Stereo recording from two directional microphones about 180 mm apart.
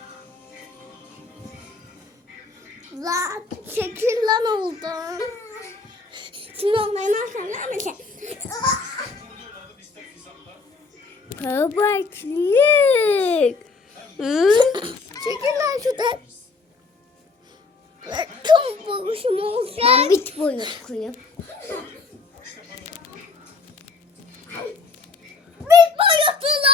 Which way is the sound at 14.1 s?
Centre (ahead or behind).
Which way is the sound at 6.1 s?
25° right (ahead or behind).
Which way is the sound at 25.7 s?
25° right (ahead or behind).